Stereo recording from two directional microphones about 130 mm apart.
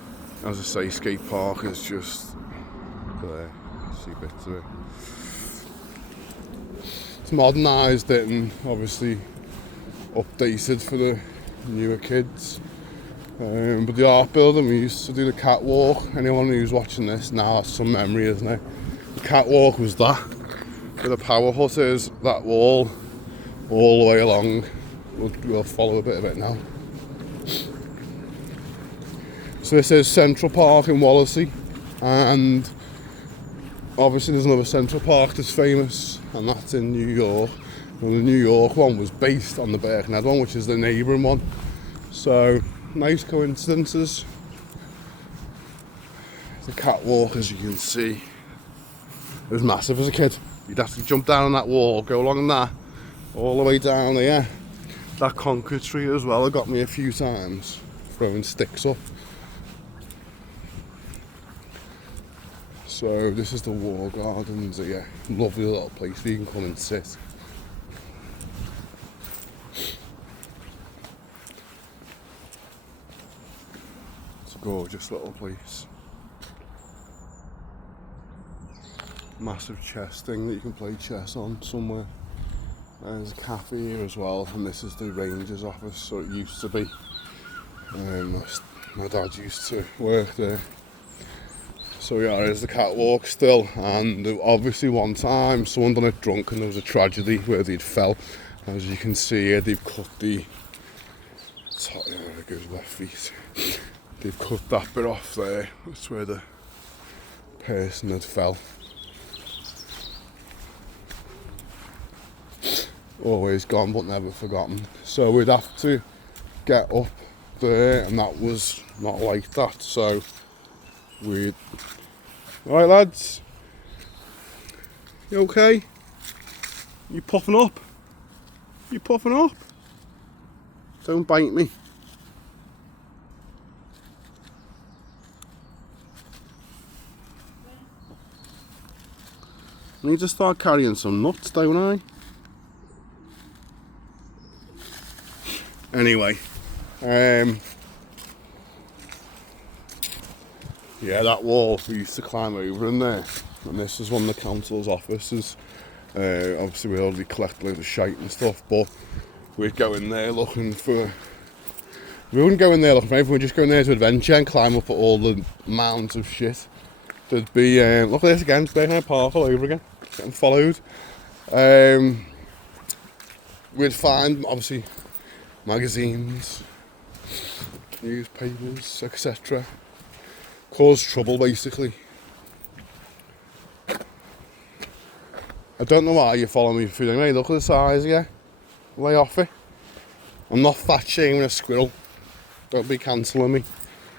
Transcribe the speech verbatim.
As I say, skate park is just there. See bits of it. It's modernised it and obviously updated for the newer kids. Um, but the art building, we used to do the catwalk. Anyone who's watching this now has some memory, isn't it? The catwalk was that. Where the power hut is, that wall, all the way along. We'll, we'll follow a bit of it now. So this is Central Park in Wallasey, and obviously there's another Central Park that's famous, and that's in New York. And the New York one was based on the Birkenhead one, which is the neighbouring one. So, nice coincidences. The catwalk, as you can see, it was massive as a kid. You'd have to jump down on that wall, go along that, all the way down there. That concrete tree as well, it got me a few times, throwing sticks up. So this is the War Gardens here. Lovely little place where you can come and sit. It's a gorgeous little place. Massive chess thing that you can play chess on somewhere. There's a cafe here as well, and this is the Rangers office, so it used to be. Um, my dad used to work there. So yeah, there's the catwalk still, and obviously one time someone done it drunk and there was a tragedy where they'd fell. As you can see here, they've cut the top, yeah, there goes left feet. They've cut that bit off there. That's where the person had fell. Always gone but never forgotten. So we'd have to get up there, and that was not like that. So we'd, alright lads, you okay? You puffing up? You puffing up? Don't bite me. I need to start carrying some nuts, don't I? Anyway, um, yeah, that wall we used to climb over in there, and this is one of the council's offices. Uh, obviously we already collect loads of shite and stuff, but we'd go in there looking for, we wouldn't go in there looking for anything, we'd just go in there to adventure and climb up at all the mounds of shit. There'd be, um, look at this again, it's Birkenhead Park all over again, getting followed. Um, we'd find, obviously, magazines, newspapers, et cetera. Cause trouble, basically. I don't know why you follow me through anyway. Look at the size, yeah. Lay off it. I'm not fat shaming a squirrel. Don't be cancelling me.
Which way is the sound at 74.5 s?
30° left (ahead or behind).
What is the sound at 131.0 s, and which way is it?
Speech, 30° left (ahead or behind).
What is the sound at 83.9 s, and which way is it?
Speech, 60° left (ahead or behind).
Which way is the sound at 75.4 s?
10° left (ahead or behind).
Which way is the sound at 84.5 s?
35° left (ahead or behind).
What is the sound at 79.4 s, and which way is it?
Speech, 10° left (ahead or behind).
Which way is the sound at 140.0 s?
40° left (ahead or behind).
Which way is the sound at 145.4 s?
65° left (ahead or behind).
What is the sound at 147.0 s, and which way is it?
Speech, 90° left.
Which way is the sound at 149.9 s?
80° left.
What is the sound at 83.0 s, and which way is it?
Speech, 30° left (ahead or behind).